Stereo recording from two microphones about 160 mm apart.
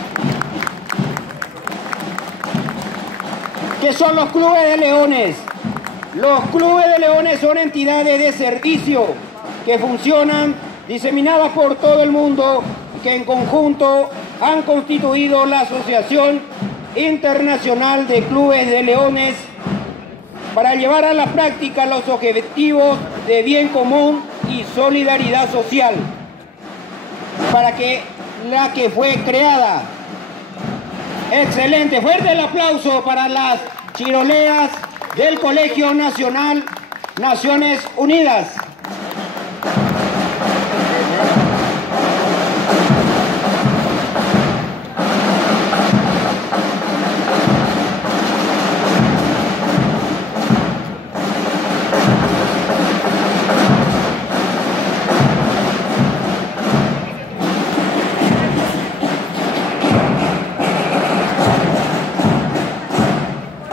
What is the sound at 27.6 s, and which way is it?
A man's voice, 40° left (ahead or behind).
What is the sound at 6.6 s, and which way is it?
Speech, 35° left (ahead or behind).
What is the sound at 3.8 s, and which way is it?
Speech, 30° left (ahead or behind).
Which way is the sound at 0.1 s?
25° right (ahead or behind).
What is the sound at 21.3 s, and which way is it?
A man's voice, 35° left (ahead or behind).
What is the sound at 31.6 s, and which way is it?
A man's voice, 35° left (ahead or behind).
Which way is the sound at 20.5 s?
35° left (ahead or behind).